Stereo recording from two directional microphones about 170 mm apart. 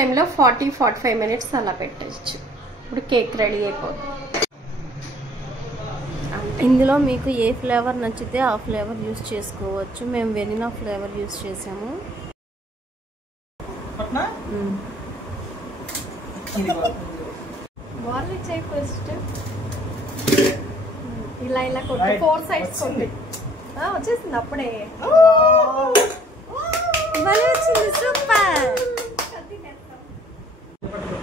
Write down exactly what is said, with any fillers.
టైంలో forty forty five minutes అలా పెట్టచ్చు. ఇప్పుడు కేక్ రెడీ అయిపోతుంది. ఇందులో మీకు ఏ ఫ్లేవర్ నచ్చితే ఆ ఫ్లేవర్ యూస్ చేసుకోవచ్చు. మేము వెనిలా ఫ్లేవర్ యూస్ చేసాము. ఇలా ఇలా కొట్టి ఫోర్ సైడ్స్ కొట్టి వచ్చేసింది అప్పుడే. వచ్చింది సూపర్.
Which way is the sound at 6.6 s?
10° right (ahead or behind).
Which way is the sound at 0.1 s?
20° right (ahead or behind).